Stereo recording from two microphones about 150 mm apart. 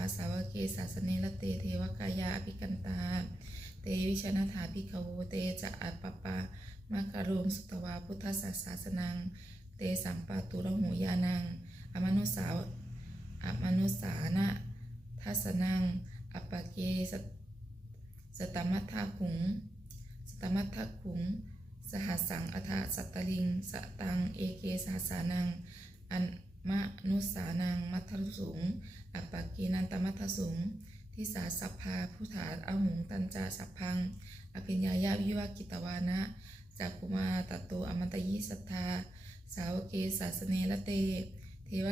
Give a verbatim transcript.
สาวเกศาสเนละเตเทวกายาอภิกันตาเตวิชนาถาภิกขโวเตจะอัปปปะมาคารุงสุตวาพุทธศาสนังเตสัมปาตุระหูยานังอมนุสาวอมนุสานะทัสนังอปเกสสตมัทธาขุงสตมัทธาขุงสหัสสังอัฏฐสัตตลิงสตังเอเกสาสานังอันมะนุสานังมัทธสุงอปเกนันตมัทธสุงทิสาสัพพาพุทธาอหุงตัญจาสัพพังอภิญญายาวิวากิตวานะจากกุมาตโตอมตยิสัทธาสาวเกศาสเนละเต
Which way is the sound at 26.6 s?
30° right (ahead or behind).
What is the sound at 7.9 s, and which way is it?
Speech, 35° right (ahead or behind).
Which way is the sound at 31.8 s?
35° right (ahead or behind).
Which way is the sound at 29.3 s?
35° right (ahead or behind).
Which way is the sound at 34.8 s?
30° right (ahead or behind).